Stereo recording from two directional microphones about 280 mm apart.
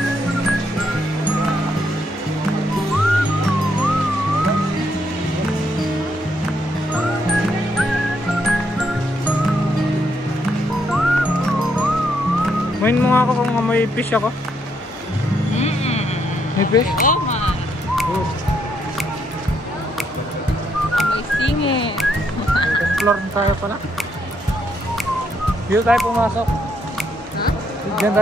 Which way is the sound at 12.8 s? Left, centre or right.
Centre.